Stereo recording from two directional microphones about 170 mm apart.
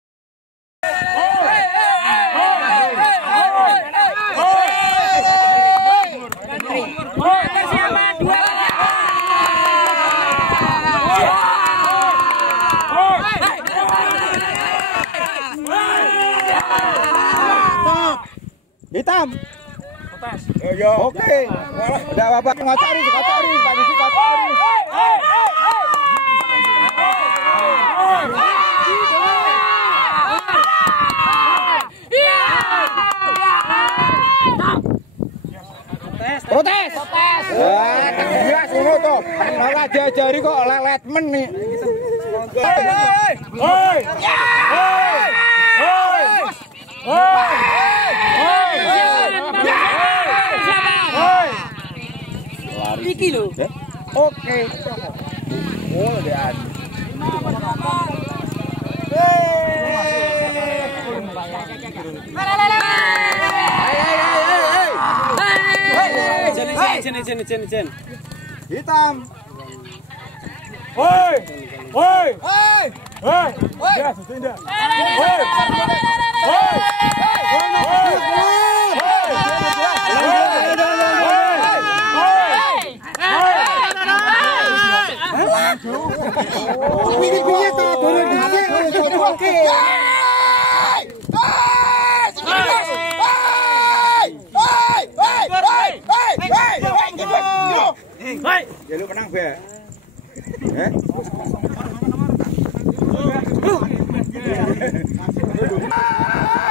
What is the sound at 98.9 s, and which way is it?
Speech, 55° left (ahead or behind).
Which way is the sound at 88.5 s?
65° left (ahead or behind).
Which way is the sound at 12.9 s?
5° left (ahead or behind).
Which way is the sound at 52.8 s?
50° left (ahead or behind).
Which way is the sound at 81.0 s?
20° left (ahead or behind).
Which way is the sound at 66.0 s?
25° left (ahead or behind).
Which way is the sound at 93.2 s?
30° left (ahead or behind).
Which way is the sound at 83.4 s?
20° left (ahead or behind).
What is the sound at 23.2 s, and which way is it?
Run, 25° left (ahead or behind).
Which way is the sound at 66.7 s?
15° left (ahead or behind).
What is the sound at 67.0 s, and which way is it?
Speech, 75° left (ahead or behind).